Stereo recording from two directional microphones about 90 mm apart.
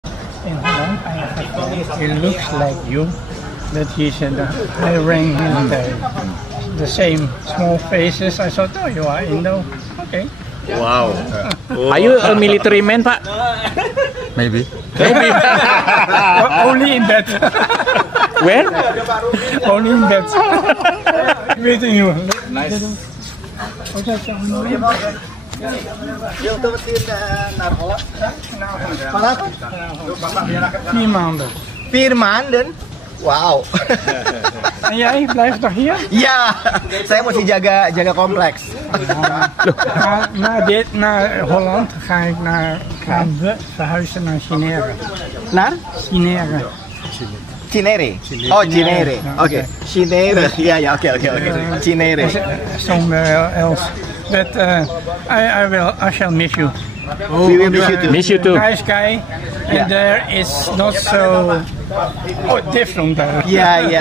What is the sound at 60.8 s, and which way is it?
Speech, 35° left (ahead or behind).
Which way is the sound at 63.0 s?
25° left (ahead or behind).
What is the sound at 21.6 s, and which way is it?
Speech, 30° left (ahead or behind).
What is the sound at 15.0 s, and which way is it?
Speech, 5° right (ahead or behind).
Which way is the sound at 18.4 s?
5° left (ahead or behind).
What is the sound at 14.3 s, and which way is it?
A man's voice, 20° left (ahead or behind).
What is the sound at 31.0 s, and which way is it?
Speech, 25° left (ahead or behind).